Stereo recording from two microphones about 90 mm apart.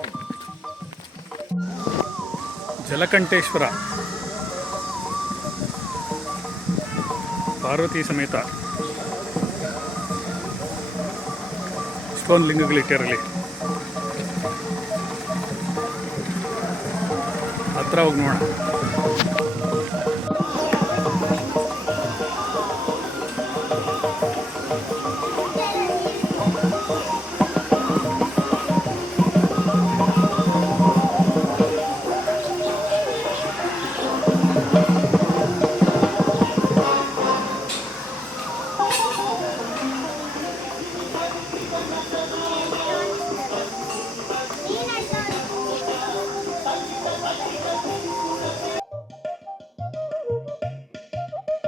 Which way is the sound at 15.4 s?
Centre (ahead or behind).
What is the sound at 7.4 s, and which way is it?
Speech, 5° right (ahead or behind).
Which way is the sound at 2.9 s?
20° right (ahead or behind).